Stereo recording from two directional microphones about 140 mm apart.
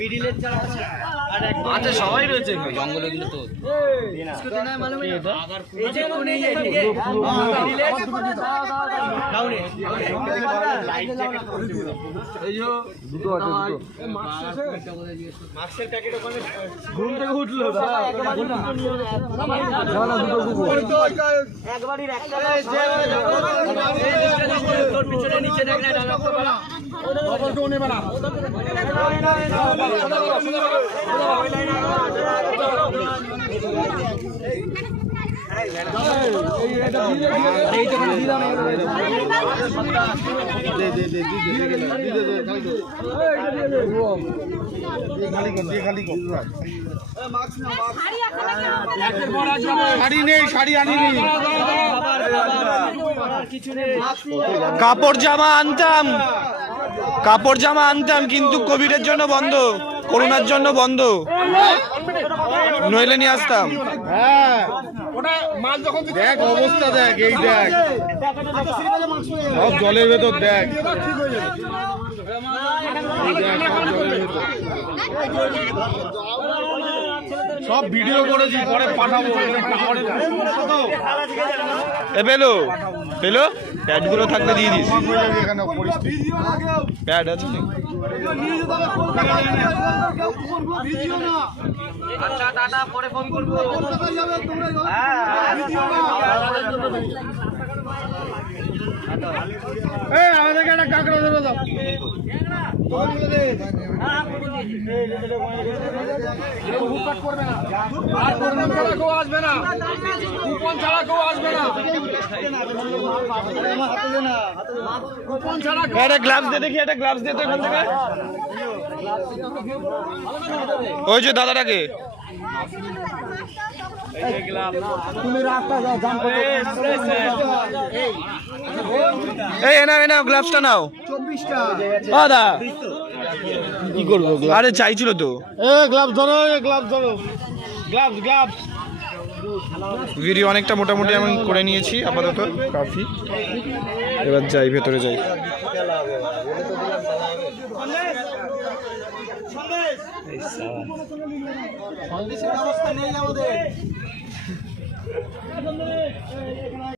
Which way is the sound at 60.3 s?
45° left (ahead or behind).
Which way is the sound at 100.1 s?
60° right (ahead or behind).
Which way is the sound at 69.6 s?
50° right (ahead or behind).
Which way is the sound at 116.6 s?
25° left (ahead or behind).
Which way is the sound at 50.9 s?
15° left (ahead or behind).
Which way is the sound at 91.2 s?
40° right (ahead or behind).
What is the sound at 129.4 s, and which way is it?
A man's voice, 20° left (ahead or behind).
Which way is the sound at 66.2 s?
45° right (ahead or behind).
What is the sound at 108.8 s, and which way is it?
A man's voice, 30° left (ahead or behind).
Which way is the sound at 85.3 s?
30° right (ahead or behind).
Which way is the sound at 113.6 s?
50° right (ahead or behind).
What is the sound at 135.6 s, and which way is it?
A man's voice, 30° right (ahead or behind).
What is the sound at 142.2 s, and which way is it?
A man's voice, 25° left (ahead or behind).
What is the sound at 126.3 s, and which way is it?
A man's voice, 10° left (ahead or behind).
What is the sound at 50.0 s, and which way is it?
Speech, 55° right (ahead or behind).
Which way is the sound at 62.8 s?
45° left (ahead or behind).